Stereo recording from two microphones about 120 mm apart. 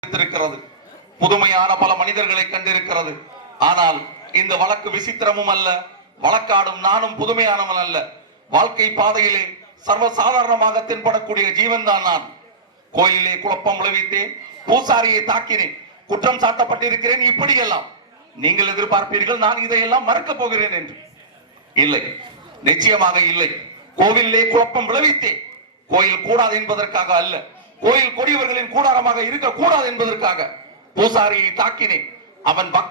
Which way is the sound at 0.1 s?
40° right (ahead or behind).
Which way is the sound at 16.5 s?
40° right (ahead or behind).